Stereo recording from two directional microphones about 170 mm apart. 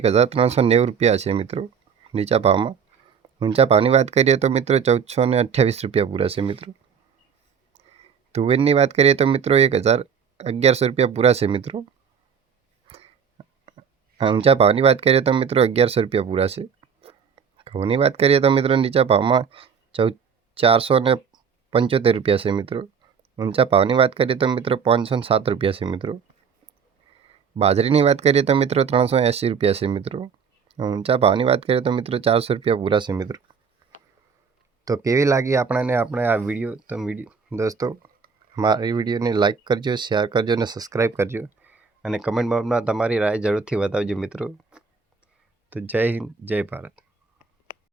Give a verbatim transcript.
હજાર ત્રણસો નેવું રૂપિયા છે મિત્રો નીચા ભાવમાં। ઊંચા ભાવની વાત કરીએ તો મિત્રો ચૌદસો ને અઠ્યાવીસ રૂપિયા પૂરા છે મિત્રો। તુવેરની વાત કરીએ તો મિત્રો એક હજાર અગિયારસો રૂપિયા પૂરા છે મિત્રો। ઊંચા ભાવની વાત કરીએ તો મિત્રો અગિયારસો રૂપિયા પૂરા છે। ઘઉંની વાત કરીએ તો મિત્રો નીચા ભાવમાં ચૌદ ચારસો ને પંચોતેર રૂપિયા છે મિત્રો। ઊંચા ભાવની વાત કરીએ તો મિત્રો પાંચસો ને સાત રૂપિયા છે મિત્રો। બાજરીની વાત કરીએ તો મિત્રો ત્રણસો એંસી રૂપિયા છે મિત્રો। ઊંચા ભાવની વાત કરીએ તો મિત્રો ચારસો રૂપિયા પૂરા છે મિત્રો। તો કેવી લાગી આપણને આપણે આ વિડીયો? તો વિડીયો દોસ્તો મારી વિડીયોને લાઇક કરજો, શેર કરજો અને સબસ્ક્રાઈબ કરજો અને કમેન્ટ બોક્સમાં તમારી રાય જરૂરથી બતાવજો મિત્રો। તો જય હિન્દ, જય ભારત।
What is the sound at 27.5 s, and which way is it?
Speech, 40° right (ahead or behind).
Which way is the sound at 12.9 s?
35° right (ahead or behind).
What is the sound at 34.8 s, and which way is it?
Speech, 20° right (ahead or behind).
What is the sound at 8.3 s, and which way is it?
Speech, 35° right (ahead or behind).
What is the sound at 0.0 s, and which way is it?
Speech, 40° right (ahead or behind).